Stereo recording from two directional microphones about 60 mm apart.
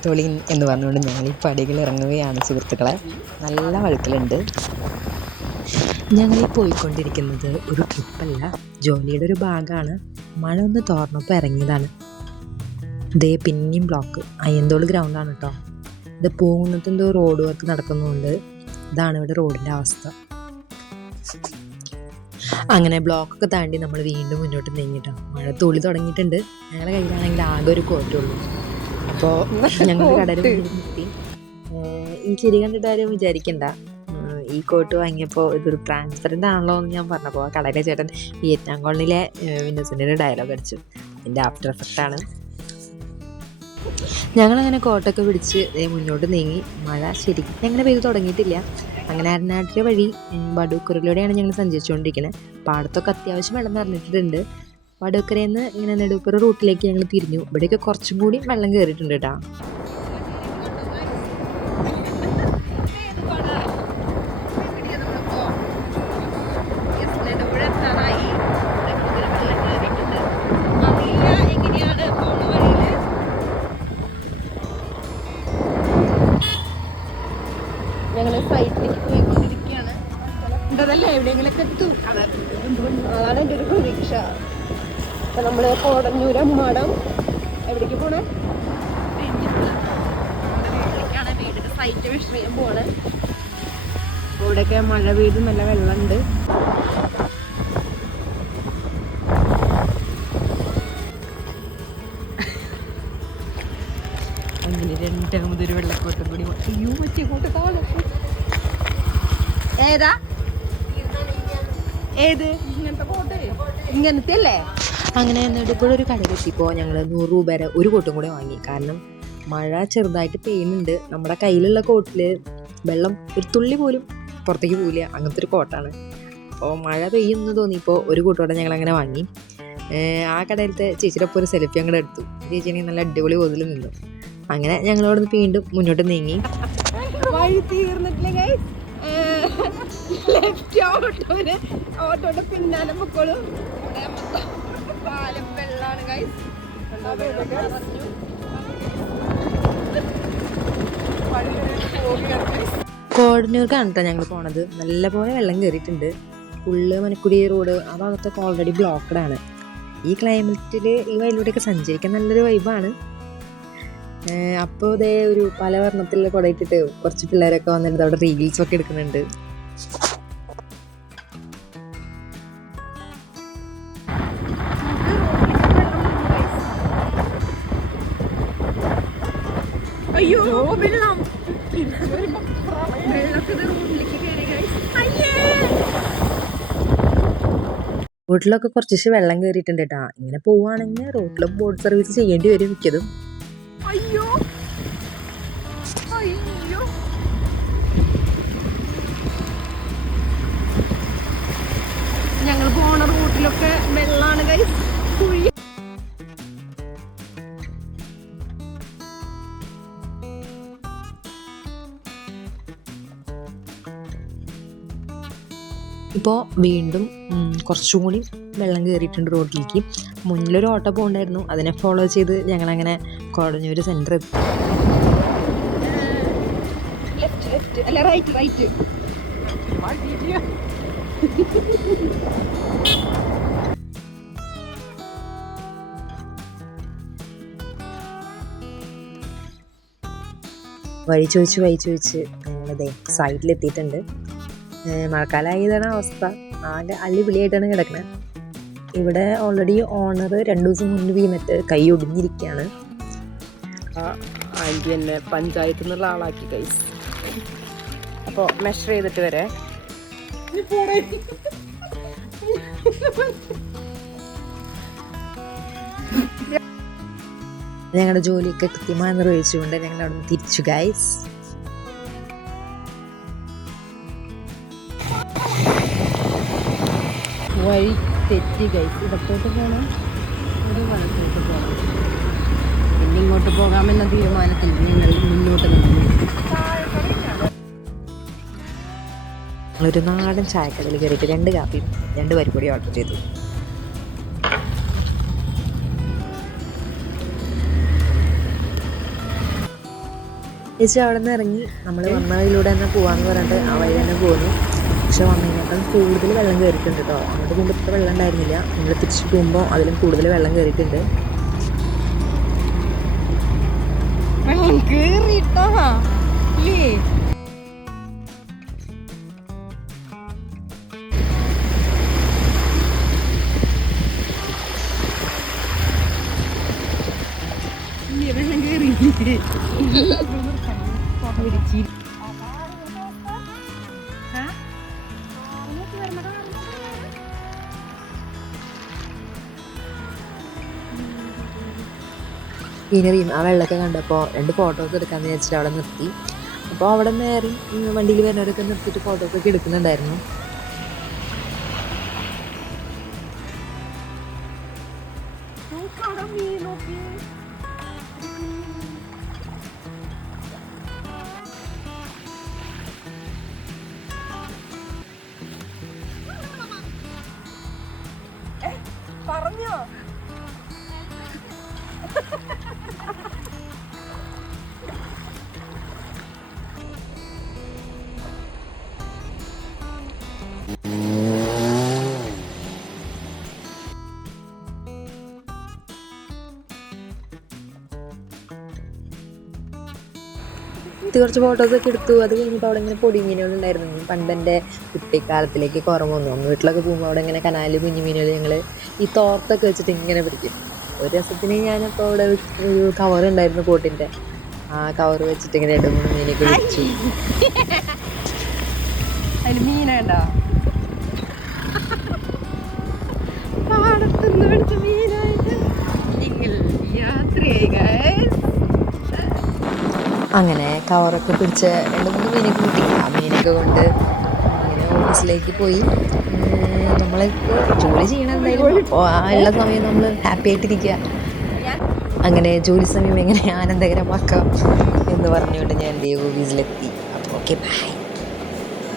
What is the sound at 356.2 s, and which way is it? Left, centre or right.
Music, centre.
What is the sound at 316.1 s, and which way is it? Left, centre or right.
Music, right.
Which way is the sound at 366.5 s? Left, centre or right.
Centre.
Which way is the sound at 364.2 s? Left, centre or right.
Centre.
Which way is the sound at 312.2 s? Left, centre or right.
Right.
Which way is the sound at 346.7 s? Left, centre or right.
Right.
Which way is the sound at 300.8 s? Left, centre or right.
Right.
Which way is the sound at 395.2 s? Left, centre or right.
Right.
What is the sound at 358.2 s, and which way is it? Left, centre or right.
Music, centre.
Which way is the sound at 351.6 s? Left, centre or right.
Left.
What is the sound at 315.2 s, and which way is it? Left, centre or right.
Speech, right.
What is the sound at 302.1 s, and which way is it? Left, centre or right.
Speech, right.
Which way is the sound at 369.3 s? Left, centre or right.
Right.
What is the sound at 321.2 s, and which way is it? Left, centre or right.
Vehicle, right.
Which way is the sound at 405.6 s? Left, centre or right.
Right.